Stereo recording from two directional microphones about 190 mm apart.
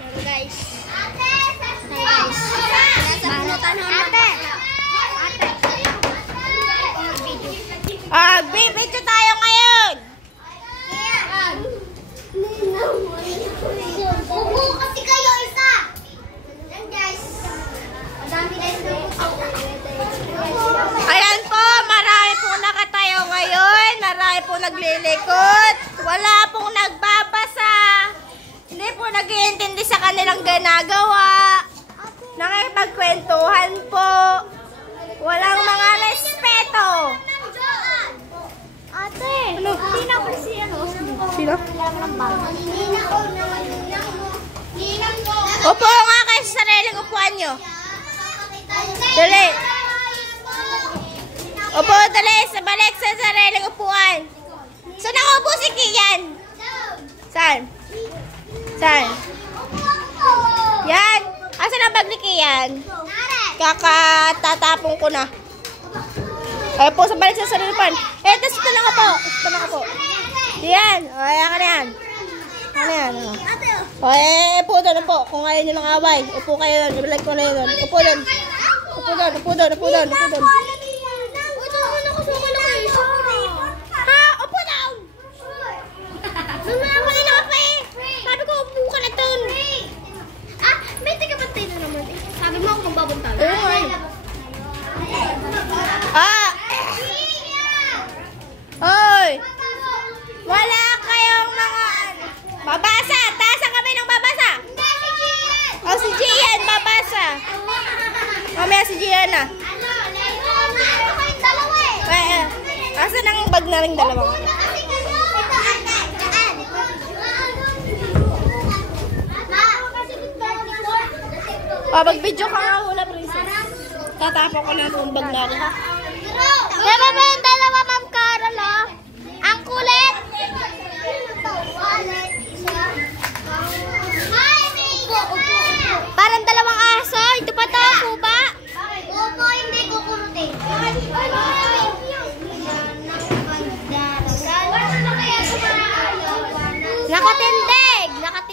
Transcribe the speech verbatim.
Guys. Ate, guys. Manutan ho ate. Ate. Ah, video tayo ngayon. Buko kasi kayo isa. Yan guys. Madami guys. Ayan po, marami po nakatayo ngayon. Marami po naglilikot. Wala pong nagbabasa. Hindi po nag-iintindi sa kanilang ginagawa. Nakipagkwentuhan po. Walang mga respeto. Ate, ano? Sino ko si ano? Sino? Upo nga kayo sa sariling upuan nyo. Dali. Upo dali. Sa balik sa sariling upuan. Saan nakaupo si Kian? Saan? Saan? Yan. Asan ang bag ni Kian? Kakatatapong ko na. Ay po, sa balik sa sariling upuan. Eh, tas ito lang po. Ito lang po. Yan. O, ayan ka na yan. Ano yan? O, eh, upo doon, upo. Kung ayaw nyo ng away. Upo kayo doon. Ibalag ko na yun doon. Upo doon. Upo doon, upo doon, upo doon, upo doon. Ha? Upo doon! Sumama na ako eh. Sabi ko, upo ka na doon. Ah, may tagapantay na naman eh. Sabi mo ako magbabuntag. Oo. Ah! Hoy! Wala kayong mga babasa! Taas ang kamay ng babasa! O si Gian, babasa! Mamaya si Gian na. Eh, asan ang bag na rin dalawa? O, mag-video ka nga muna, princess. Tatapon ko na itong bag na rin, ha? Diba ba yung dalawa, Ma'am Carol, oh? Ang kulit! Parang dalawang aso. Ito pa to, puba. Opo, hindi kukurutin. Nakatindig! Nakatindig!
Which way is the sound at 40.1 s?
35° right (ahead or behind).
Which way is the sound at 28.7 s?
5° left (ahead or behind).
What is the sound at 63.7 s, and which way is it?
Music, centre (ahead or behind).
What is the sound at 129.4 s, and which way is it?
Children playing, centre (ahead or behind).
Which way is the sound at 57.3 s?
Centre (ahead or behind).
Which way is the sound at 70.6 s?
10° right (ahead or behind).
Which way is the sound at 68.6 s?
20° right (ahead or behind).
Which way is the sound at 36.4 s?
10° left (ahead or behind).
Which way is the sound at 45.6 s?
Centre (ahead or behind).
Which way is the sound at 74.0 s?
20° right (ahead or behind).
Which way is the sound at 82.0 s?
55° left (ahead or behind).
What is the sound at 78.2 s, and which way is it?
Children playing, 45° right (ahead or behind).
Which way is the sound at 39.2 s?
30° right (ahead or behind).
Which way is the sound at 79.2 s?
25° right (ahead or behind).